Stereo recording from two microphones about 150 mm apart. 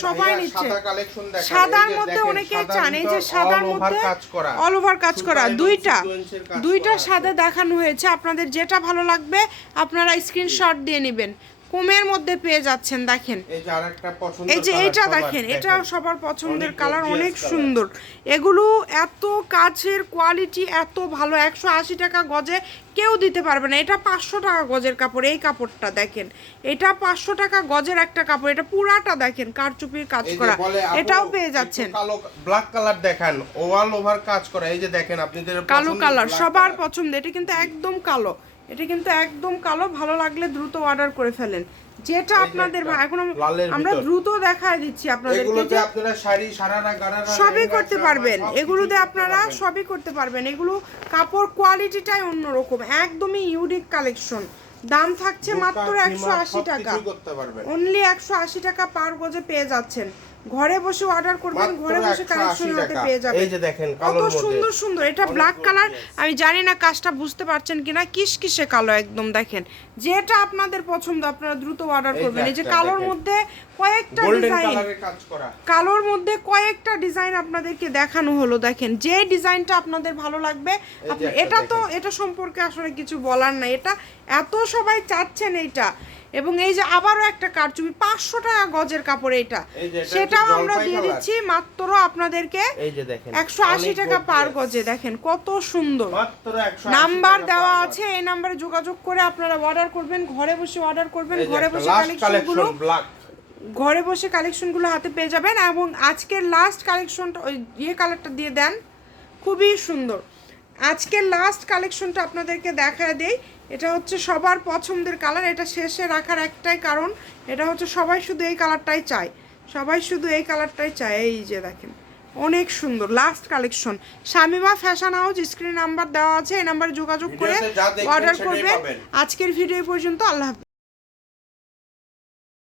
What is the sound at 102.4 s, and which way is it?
Speech, 15° left (ahead or behind).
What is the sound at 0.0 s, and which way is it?
Speech, 10° left (ahead or behind).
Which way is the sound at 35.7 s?
5° left (ahead or behind).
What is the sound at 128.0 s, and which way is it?
A woman's voice, 5° left (ahead or behind).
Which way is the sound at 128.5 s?
20° left (ahead or behind).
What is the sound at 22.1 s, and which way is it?
A woman's voice, 5° left (ahead or behind).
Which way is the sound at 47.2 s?
20° left (ahead or behind).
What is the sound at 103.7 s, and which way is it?
Speech, 15° left (ahead or behind).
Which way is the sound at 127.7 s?
25° left (ahead or behind).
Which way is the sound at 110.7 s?
5° left (ahead or behind).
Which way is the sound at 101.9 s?
5° left (ahead or behind).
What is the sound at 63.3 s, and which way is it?
Speech, centre (ahead or behind).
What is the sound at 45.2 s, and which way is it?
A man's voice, 25° left (ahead or behind).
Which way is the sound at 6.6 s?
20° left (ahead or behind).